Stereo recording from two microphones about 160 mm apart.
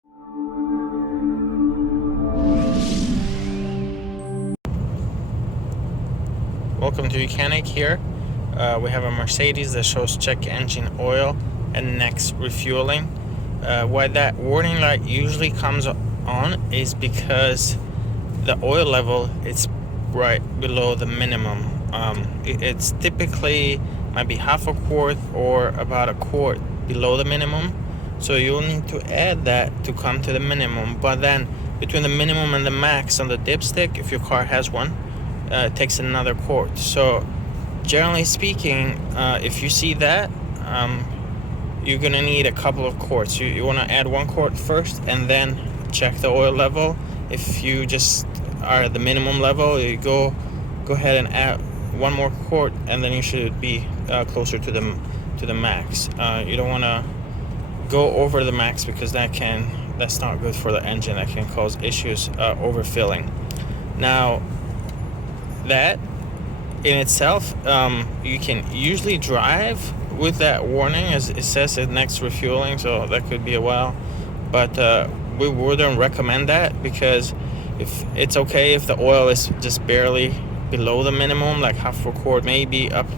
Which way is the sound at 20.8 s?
45° right (ahead or behind).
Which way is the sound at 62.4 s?
50° right (ahead or behind).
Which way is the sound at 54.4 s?
75° right (ahead or behind).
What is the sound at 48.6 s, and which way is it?
Speech, 50° right (ahead or behind).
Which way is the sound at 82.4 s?
50° right (ahead or behind).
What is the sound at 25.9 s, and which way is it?
Speech, 30° right (ahead or behind).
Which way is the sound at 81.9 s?
35° right (ahead or behind).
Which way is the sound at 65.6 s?
45° right (ahead or behind).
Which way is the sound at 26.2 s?
45° right (ahead or behind).